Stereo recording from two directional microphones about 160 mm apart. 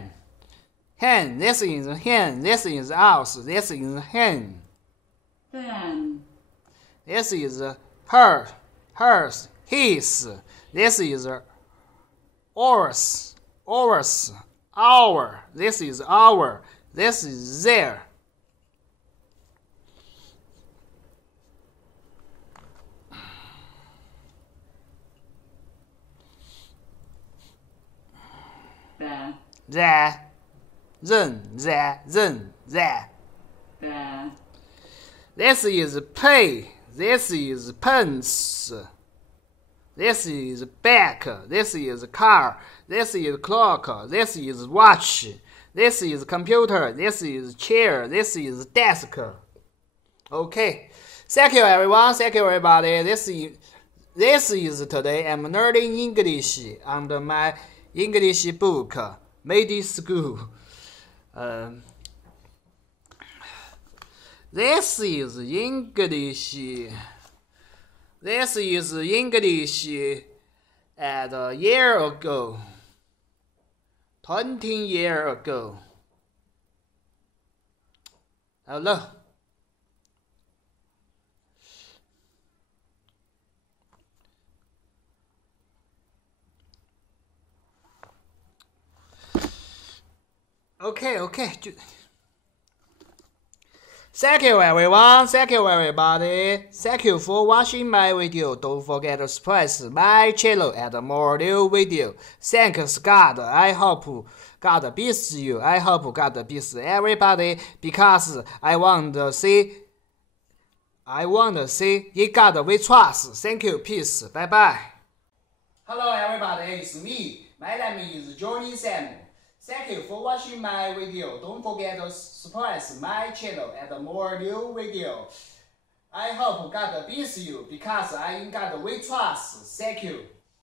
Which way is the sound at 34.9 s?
20° right (ahead or behind).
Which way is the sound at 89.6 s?
25° right (ahead or behind).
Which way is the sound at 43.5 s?
20° right (ahead or behind).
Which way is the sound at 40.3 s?
20° right (ahead or behind).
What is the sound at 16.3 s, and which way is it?
Speech, centre (ahead or behind).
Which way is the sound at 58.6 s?
Centre (ahead or behind).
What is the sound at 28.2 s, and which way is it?
Gasp, 40° left (ahead or behind).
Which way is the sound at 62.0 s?
10° right (ahead or behind).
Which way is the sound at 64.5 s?
25° right (ahead or behind).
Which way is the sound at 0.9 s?
15° left (ahead or behind).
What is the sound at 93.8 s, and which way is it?
Speech, 40° left (ahead or behind).